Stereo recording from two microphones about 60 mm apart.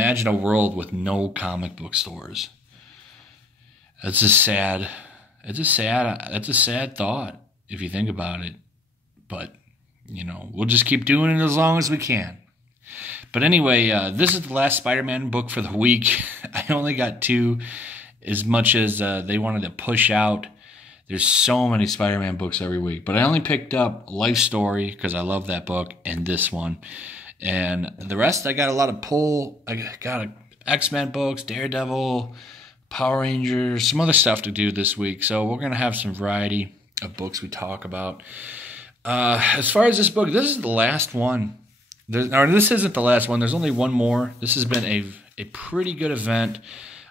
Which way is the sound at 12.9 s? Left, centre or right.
Right.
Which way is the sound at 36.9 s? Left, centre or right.
Right.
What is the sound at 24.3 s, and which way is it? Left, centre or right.
Speech, centre.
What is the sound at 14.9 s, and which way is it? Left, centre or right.
Speech, right.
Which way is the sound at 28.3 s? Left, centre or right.
Right.